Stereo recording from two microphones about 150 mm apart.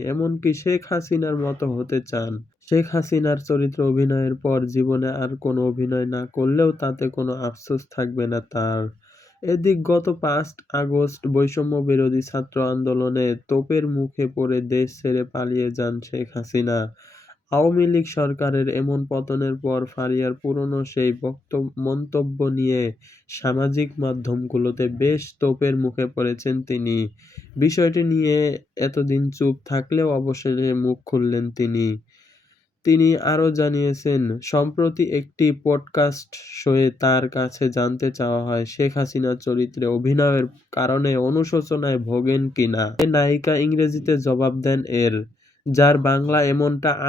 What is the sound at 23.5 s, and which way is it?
Speech, 20° left (ahead or behind).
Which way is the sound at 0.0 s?
20° left (ahead or behind).